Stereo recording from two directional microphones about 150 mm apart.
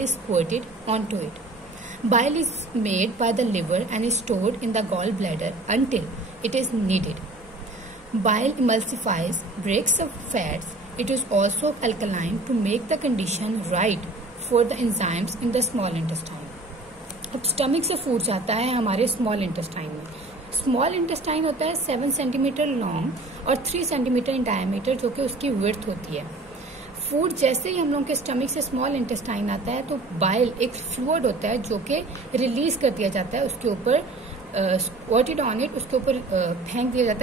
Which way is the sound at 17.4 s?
40° right (ahead or behind).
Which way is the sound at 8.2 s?
50° right (ahead or behind).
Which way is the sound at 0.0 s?
50° right (ahead or behind).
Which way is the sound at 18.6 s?
45° right (ahead or behind).